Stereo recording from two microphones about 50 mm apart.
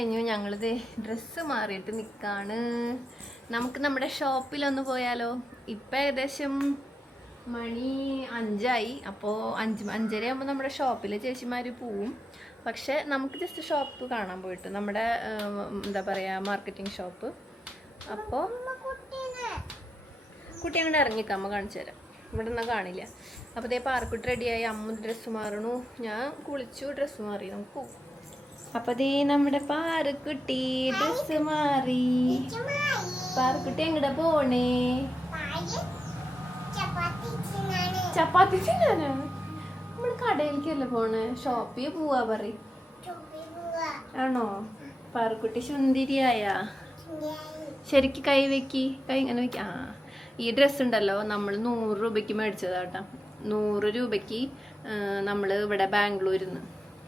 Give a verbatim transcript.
ഞങ്ങളിത് ഡ്രസ്സ് മാറിയിട്ട് നിൽക്കാണ്. നമുക്ക് നമ്മുടെ ഷോപ്പിലൊന്ന് പോയാലോ? ഇപ്പം ഏകദേശം മണി അഞ്ചായി. അപ്പോൾ അഞ്ച് അഞ്ചര ആകുമ്പോൾ നമ്മുടെ ഷോപ്പിലെ ചേച്ചിമാർ പോവും. പക്ഷെ നമുക്ക് ജസ്റ്റ് ഷോപ്പ് കാണാൻ പോയിട്ട്, നമ്മുടെ എന്താ പറയുക മാർക്കറ്റിംഗ് ഷോപ്പ്. അപ്പോൾ കുട്ടി അങ്ങനെ ഇറങ്ങിക്കാം, അമ്മ കാണിച്ചു തരാം. ഇവിടെ നിന്നാൽ കാണില്ല. അപ്പോൾ ഇതേ പാർക്കുട്ടി റെഡിയായി, അമ്മ ഡ്രസ്സ് മാറണു, ഞാൻ കുളിച്ചു ഡ്രസ്സ് മാറി, നമുക്ക് പോകും. അപ്പോൾ ഇതേ നമ്മുടെ പാർക്കുട്ടി ഡ്രസ്സ് മാറി. പാർക്കുട്ടി എങ്ങടെ പോണേ? ചപ്പാത്തി തിന്നാനാ? നമ്മൾ കടയിലേക്കല്ലേ പോണേ, ഷോപ്പിൽ പോവാ പറയും. ആണോ? പാർക്കുട്ടി സുന്ദരിയായ ശരിക്ക് കൈ വെക്കി, കൈ ഇങ്ങനെ വെക്കി. ആ ഈ ഡ്രസ്സ് ഉണ്ടല്ലോ നമ്മൾ നൂറ് രൂപയ്ക്ക് മേടിച്ചതാട്ടോ. നൂറ് രൂപയ്ക്ക് നമ്മൾ ഇവിടെ ബാംഗ്ലൂരിൽ നിന്ന്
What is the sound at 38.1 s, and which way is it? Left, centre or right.
A woman's voice, centre.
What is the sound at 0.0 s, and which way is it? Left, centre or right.
A woman's voice, centre.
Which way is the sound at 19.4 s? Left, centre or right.
Centre.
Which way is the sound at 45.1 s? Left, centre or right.
Centre.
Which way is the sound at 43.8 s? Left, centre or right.
Centre.